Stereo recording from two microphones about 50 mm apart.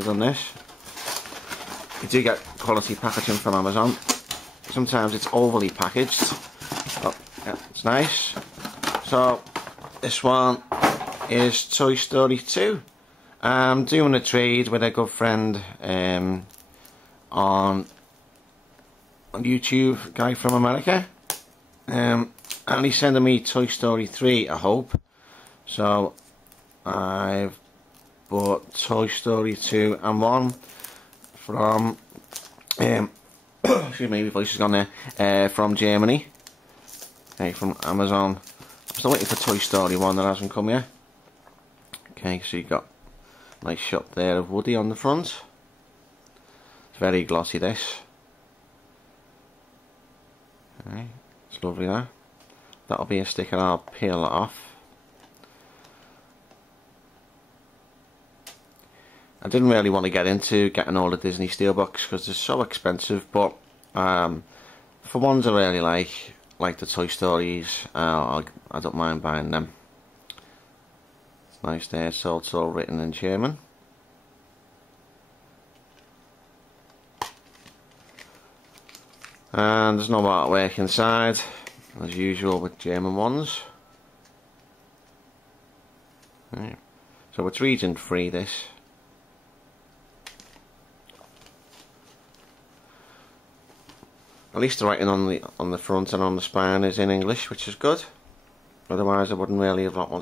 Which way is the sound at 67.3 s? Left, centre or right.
Left.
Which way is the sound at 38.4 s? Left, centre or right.
Centre.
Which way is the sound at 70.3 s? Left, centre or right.
Left.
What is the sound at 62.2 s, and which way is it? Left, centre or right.
Speech, centre.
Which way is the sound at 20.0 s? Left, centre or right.
Left.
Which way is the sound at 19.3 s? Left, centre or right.
Left.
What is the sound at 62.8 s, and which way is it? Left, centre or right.
Speech, left.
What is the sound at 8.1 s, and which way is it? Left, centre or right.
Speech, left.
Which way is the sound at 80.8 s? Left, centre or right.
Centre.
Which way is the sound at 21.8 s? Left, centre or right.
Left.